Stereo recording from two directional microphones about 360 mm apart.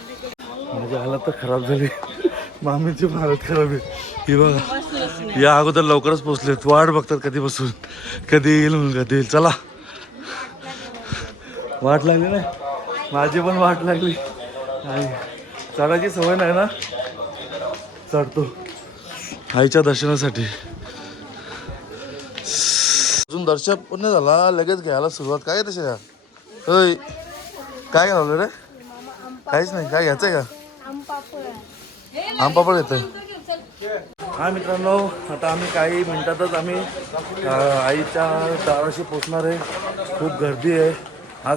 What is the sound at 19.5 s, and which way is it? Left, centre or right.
A man's voice, centre.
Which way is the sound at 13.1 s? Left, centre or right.
Centre.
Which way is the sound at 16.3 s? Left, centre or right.
Centre.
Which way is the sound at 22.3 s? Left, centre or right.
Centre.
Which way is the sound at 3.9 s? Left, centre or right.
Left.